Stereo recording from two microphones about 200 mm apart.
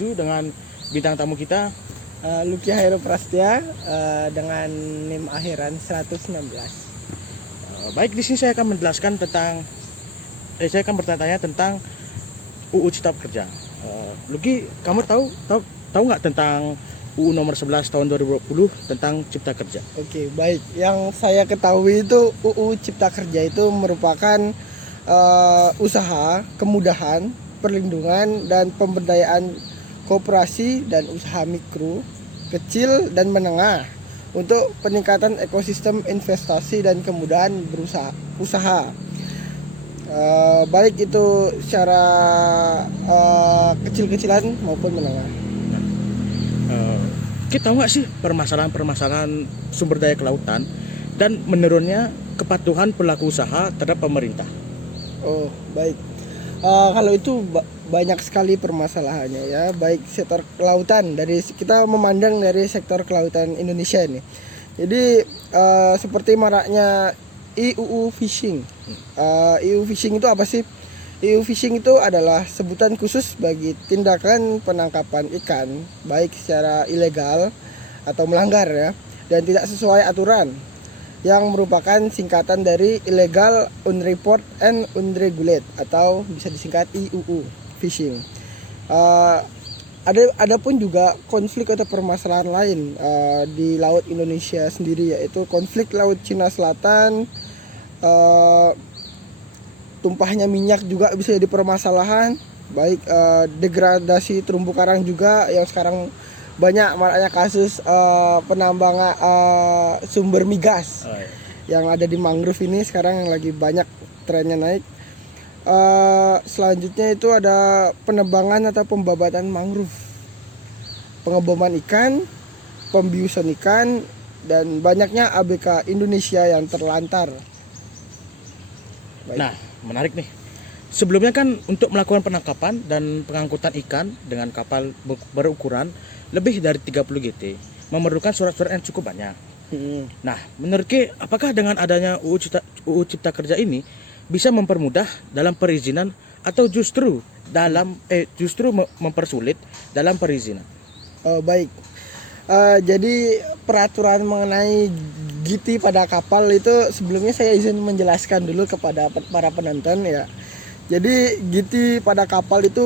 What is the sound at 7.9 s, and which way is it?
Speech, 45° left (ahead or behind).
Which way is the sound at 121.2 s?
40° right (ahead or behind).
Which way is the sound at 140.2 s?
45° left (ahead or behind).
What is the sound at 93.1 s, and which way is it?
Speech, 40° right (ahead or behind).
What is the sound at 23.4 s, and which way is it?
Speech, 40° right (ahead or behind).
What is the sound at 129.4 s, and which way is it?
Speech, 45° left (ahead or behind).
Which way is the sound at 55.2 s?
35° right (ahead or behind).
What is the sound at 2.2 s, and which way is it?
Speech, 45° right (ahead or behind).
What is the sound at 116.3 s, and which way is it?
Speech, 40° right (ahead or behind).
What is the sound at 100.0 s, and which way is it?
Speech, 40° right (ahead or behind).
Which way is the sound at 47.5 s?
45° left (ahead or behind).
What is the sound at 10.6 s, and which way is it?
Speech, 45° left (ahead or behind).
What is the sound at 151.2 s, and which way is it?
Speech, 35° right (ahead or behind).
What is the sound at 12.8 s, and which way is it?
Speech, 45° left (ahead or behind).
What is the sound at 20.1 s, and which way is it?
Speech, 35° right (ahead or behind).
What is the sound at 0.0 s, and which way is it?
Speech, 45° left (ahead or behind).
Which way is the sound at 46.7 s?
45° left (ahead or behind).